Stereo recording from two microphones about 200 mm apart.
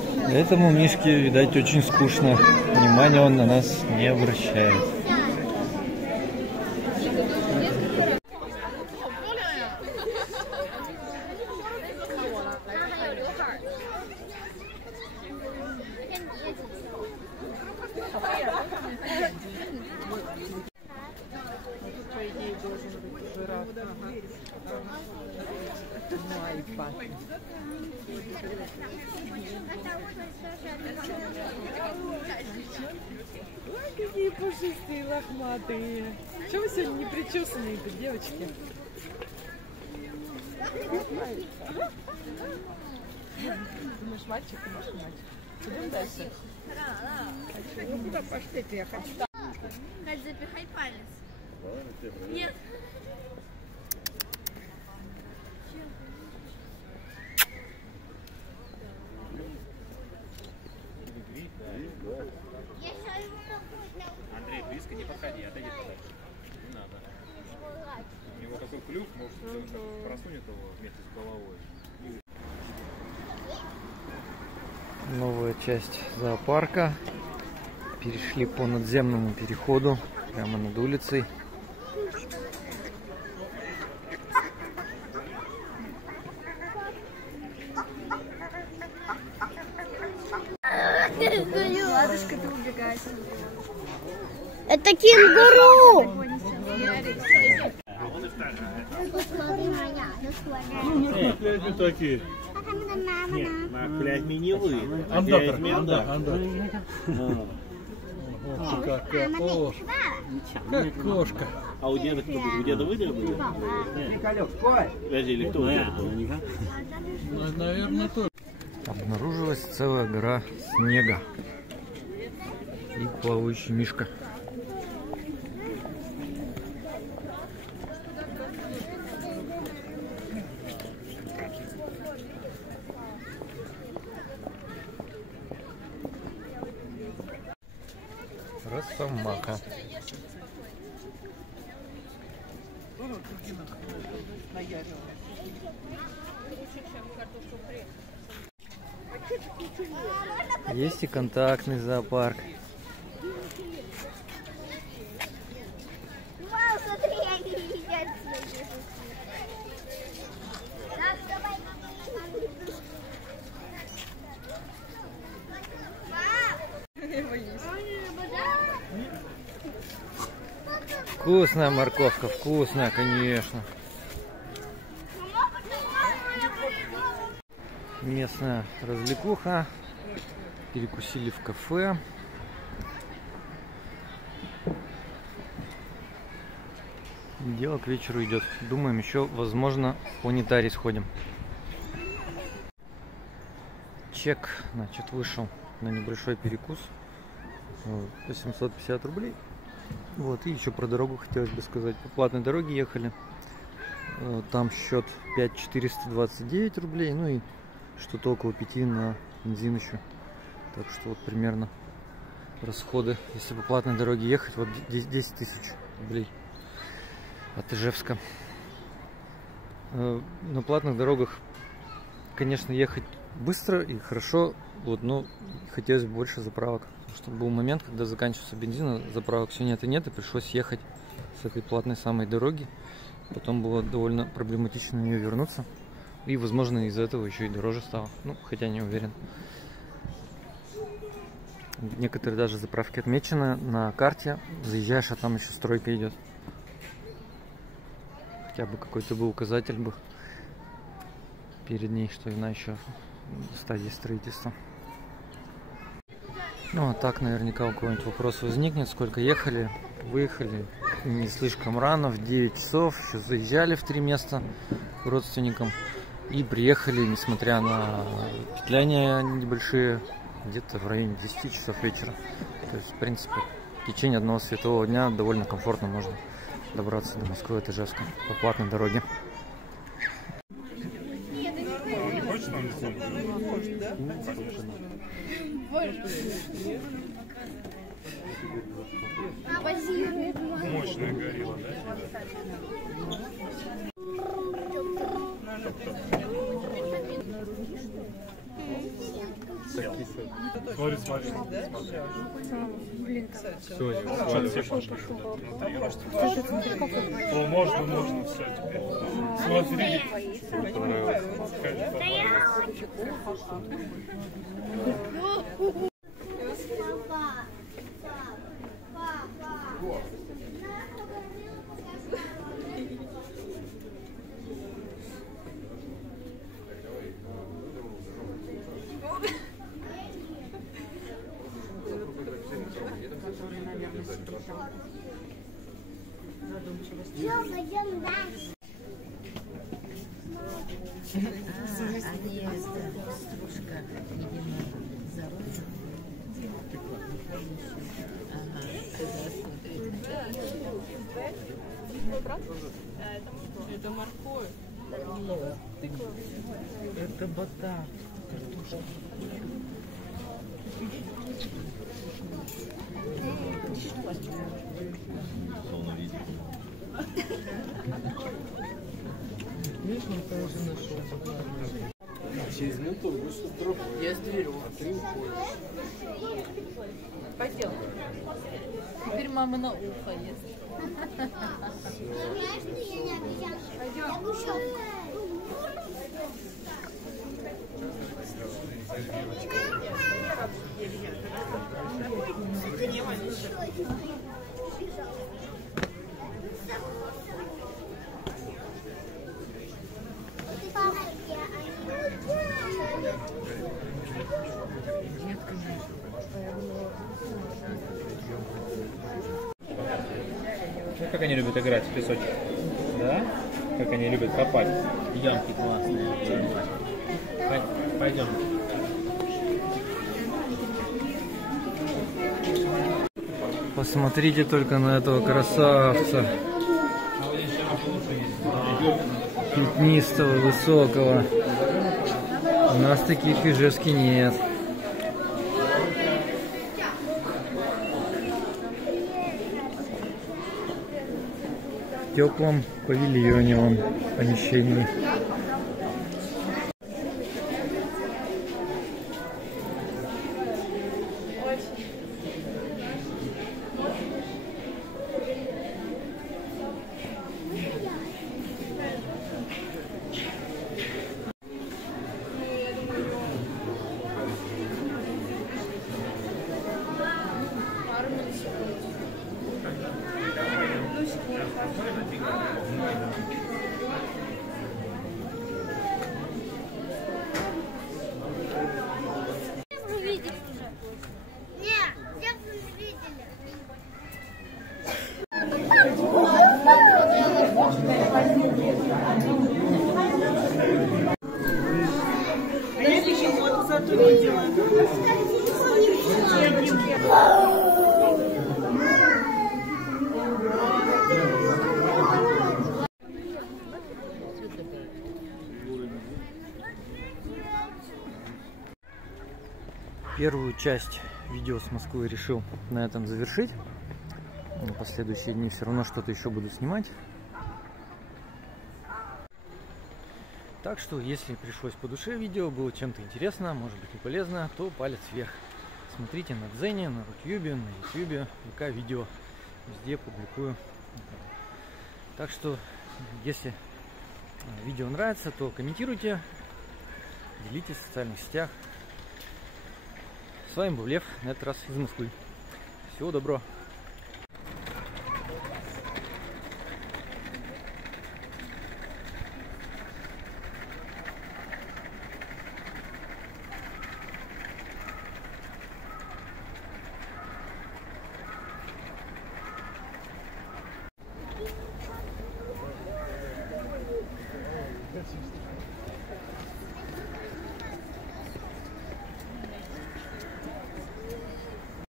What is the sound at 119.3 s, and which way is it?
Speech, 20° right (ahead or behind).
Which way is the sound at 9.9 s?
20° right (ahead or behind).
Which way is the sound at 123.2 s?
10° right (ahead or behind).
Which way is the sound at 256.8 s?
15° right (ahead or behind).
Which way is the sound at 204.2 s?
20° right (ahead or behind).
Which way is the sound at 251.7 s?
Centre (ahead or behind).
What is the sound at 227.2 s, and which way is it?
Speech, 25° right (ahead or behind).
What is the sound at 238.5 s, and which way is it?
Speech, centre (ahead or behind).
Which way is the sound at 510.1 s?
15° right (ahead or behind).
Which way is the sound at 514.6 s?
15° right (ahead or behind).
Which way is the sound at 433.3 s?
10° right (ahead or behind).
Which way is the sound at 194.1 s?
10° right (ahead or behind).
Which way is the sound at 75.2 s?
10° right (ahead or behind).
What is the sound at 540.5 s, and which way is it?
Speech, 10° right (ahead or behind).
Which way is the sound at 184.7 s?
50° left (ahead or behind).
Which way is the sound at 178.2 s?
10° right (ahead or behind).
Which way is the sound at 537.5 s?
10° right (ahead or behind).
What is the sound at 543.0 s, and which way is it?
Speech, 5° right (ahead or behind).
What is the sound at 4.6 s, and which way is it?
Children playing, 55° right (ahead or behind).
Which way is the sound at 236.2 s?
5° right (ahead or behind).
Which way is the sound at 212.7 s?
25° right (ahead or behind).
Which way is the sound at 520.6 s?
5° right (ahead or behind).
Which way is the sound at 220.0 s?
5° right (ahead or behind).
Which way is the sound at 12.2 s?
55° right (ahead or behind).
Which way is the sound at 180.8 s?
25° right (ahead or behind).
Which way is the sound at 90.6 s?
60° left (ahead or behind).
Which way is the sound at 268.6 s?
30° right (ahead or behind).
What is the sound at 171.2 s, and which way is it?
Speech, 10° right (ahead or behind).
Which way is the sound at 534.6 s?
10° right (ahead or behind).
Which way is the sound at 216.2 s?
30° right (ahead or behind).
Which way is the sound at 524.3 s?
5° right (ahead or behind).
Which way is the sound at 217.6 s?
10° right (ahead or behind).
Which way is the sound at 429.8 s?
15° right (ahead or behind).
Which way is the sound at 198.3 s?
15° right (ahead or behind).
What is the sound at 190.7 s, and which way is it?
Speech, 5° right (ahead or behind).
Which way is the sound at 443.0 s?
10° right (ahead or behind).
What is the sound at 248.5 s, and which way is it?
Speech, 5° right (ahead or behind).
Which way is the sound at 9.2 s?
40° right (ahead or behind).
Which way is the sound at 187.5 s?
10° right (ahead or behind).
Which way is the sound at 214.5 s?
20° right (ahead or behind).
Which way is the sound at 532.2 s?
5° right (ahead or behind).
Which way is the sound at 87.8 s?
20° left (ahead or behind).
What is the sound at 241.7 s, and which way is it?
Speech, 10° right (ahead or behind).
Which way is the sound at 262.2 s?
15° right (ahead or behind).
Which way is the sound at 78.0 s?
5° right (ahead or behind).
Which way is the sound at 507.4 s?
60° right (ahead or behind).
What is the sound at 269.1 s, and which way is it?
Speech, 20° right (ahead or behind).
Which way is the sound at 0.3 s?
10° right (ahead or behind).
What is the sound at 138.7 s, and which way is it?
Chatter, 5° right (ahead or behind).